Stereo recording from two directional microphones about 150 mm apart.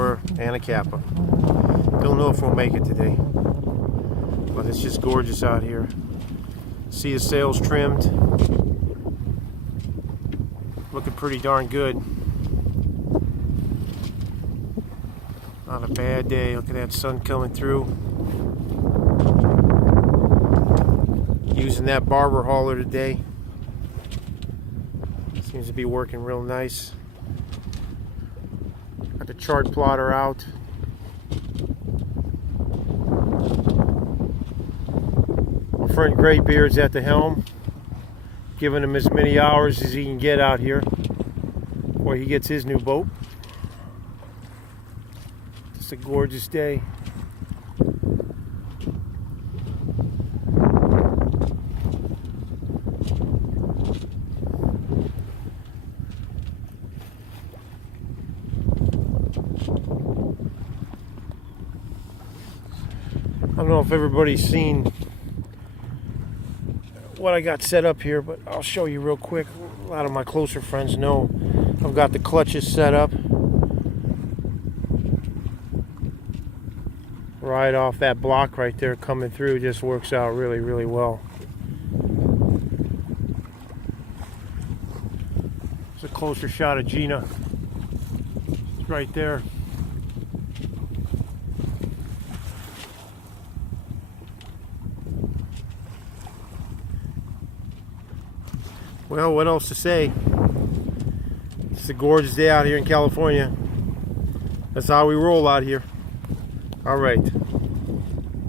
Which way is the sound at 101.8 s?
10° left (ahead or behind).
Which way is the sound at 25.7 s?
15° left (ahead or behind).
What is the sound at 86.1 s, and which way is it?
Speech, 15° left (ahead or behind).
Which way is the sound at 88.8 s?
20° left (ahead or behind).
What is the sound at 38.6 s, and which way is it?
Speech, 10° left (ahead or behind).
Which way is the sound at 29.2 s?
15° left (ahead or behind).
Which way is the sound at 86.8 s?
15° left (ahead or behind).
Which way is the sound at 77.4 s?
Centre (ahead or behind).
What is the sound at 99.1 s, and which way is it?
Speech, 15° left (ahead or behind).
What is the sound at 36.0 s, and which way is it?
Speech, 15° left (ahead or behind).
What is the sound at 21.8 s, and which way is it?
Speech, 5° left (ahead or behind).